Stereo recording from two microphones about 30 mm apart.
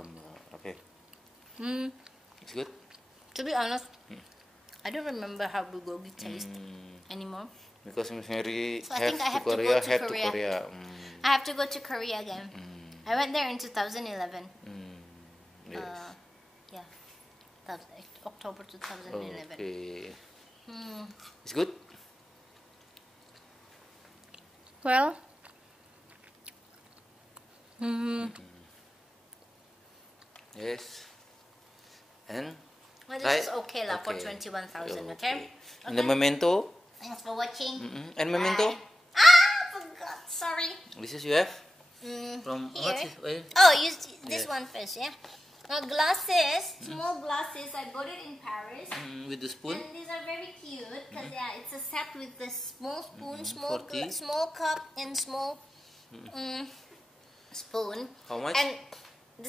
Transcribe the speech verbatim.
Okay. Hmm. It's good. To be honest, hmm. I don't remember how bulgogi tastes hmm. anymore. Because Miss Mary so have, I have to Korea, to go to have Korea. to Korea. Mm. I have to go to Korea again. Mm. I went there in two thousand eleven. Mm. Yes. Uh, yeah. That's October two thousand eleven. Okay. Hmm. It's good. Well. Hmm. Mm-hmm. Yes. And. Well, this right? is okay lah okay. for twenty-one thousand. Okay. Okay. Okay. And the memento. Thanks for watching. Mm-hmm. And memento? Bye. Ah, forgot. Sorry. This is you have? Mm, From here. What is, well, oh, use this yeah. one first, yeah? Now, glasses, mm. small glasses. I bought it in Paris. Mm, with the spoon? And these are very cute because mm. yeah, it's a set with the small spoon, mm-hmm. small small cup, and small mm. um, spoon. How much? And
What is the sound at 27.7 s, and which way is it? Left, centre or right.
Speech, right.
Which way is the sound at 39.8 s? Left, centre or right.
Centre.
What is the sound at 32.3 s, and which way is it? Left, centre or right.
A woman's voice, centre.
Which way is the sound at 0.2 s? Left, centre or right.
Centre.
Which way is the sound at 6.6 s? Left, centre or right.
Centre.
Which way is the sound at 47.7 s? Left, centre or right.
Centre.